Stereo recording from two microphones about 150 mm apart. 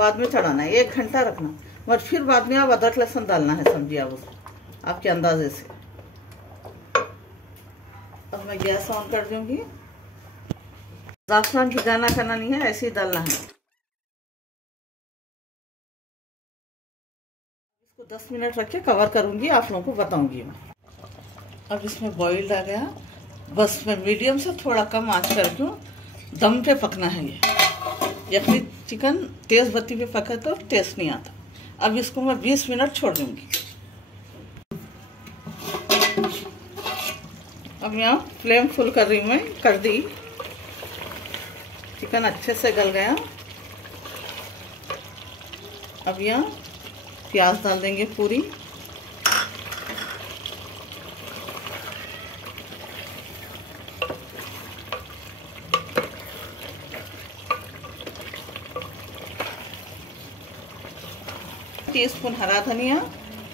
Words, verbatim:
बाद में चढ़ाना है, एक घंटा रखना, और फिर बाद में आप अदरक लहसुन डालना है सब्जी आप आपके अंदाजे से। अब मैं गैस ऑन कर दूंगी। ज़ाफ़रान भिगाना करना नहीं है, ऐसे ही डालना है। इसको दस मिनट रख के कवर करूंगी, आप लोगों को बताऊंगी मैं। अब इसमें बॉइल्ड आ गया, बस मैं मीडियम से थोड़ा कम आंच करके दम पे पकना है ये, या फिर चिकन तेज़ बत्ती पे पका तो टेस्ट नहीं आता। अब इसको मैं बीस मिनट छोड़ दूंगी। अब यहाँ फ्लेम फुल कर रही हूँ मैं, कर दी। चिकन अच्छे से गल गया। अब यहाँ प्याज डाल देंगे पूरी, टीस्पून हरा धनिया,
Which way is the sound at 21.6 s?
55° left (ahead or behind).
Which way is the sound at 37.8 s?
75° left (ahead or behind).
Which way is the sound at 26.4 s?
60° left (ahead or behind).